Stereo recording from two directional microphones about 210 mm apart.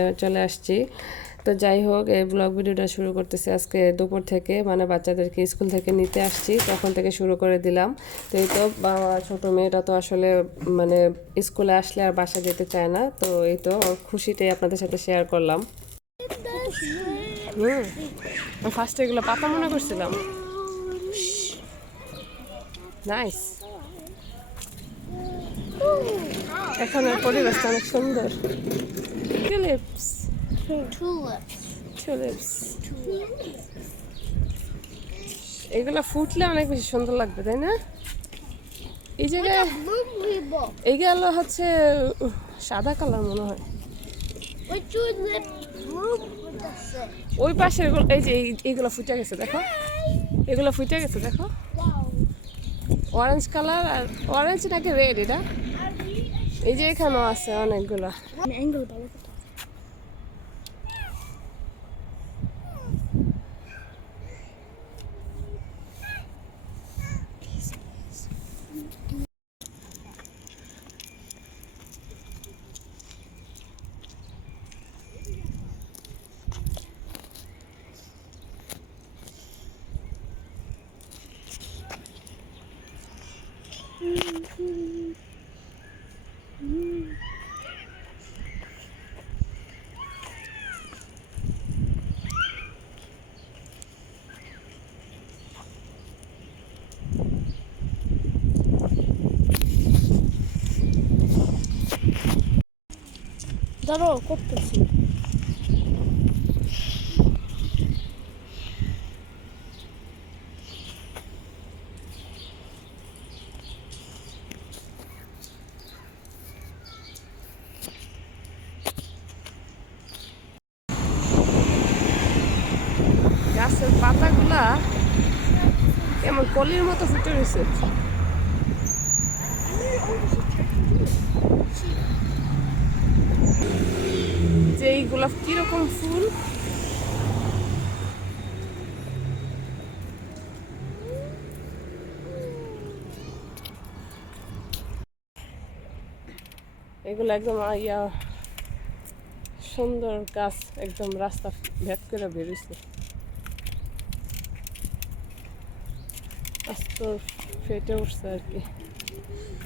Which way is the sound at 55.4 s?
50° left (ahead or behind).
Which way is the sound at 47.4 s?
Centre (ahead or behind).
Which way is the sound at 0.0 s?
35° left (ahead or behind).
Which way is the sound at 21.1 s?
35° right (ahead or behind).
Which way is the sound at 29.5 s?
15° right (ahead or behind).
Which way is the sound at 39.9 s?
35° left (ahead or behind).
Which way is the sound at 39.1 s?
15° right (ahead or behind).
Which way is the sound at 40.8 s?
15° right (ahead or behind).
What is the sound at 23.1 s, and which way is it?
Speech, 10° right (ahead or behind).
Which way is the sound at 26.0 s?
40° left (ahead or behind).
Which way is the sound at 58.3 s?
40° left (ahead or behind).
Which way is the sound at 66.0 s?
50° left (ahead or behind).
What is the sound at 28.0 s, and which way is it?
Speech, 50° left (ahead or behind).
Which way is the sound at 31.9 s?
10° right (ahead or behind).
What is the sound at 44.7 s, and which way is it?
Speech, 25° left (ahead or behind).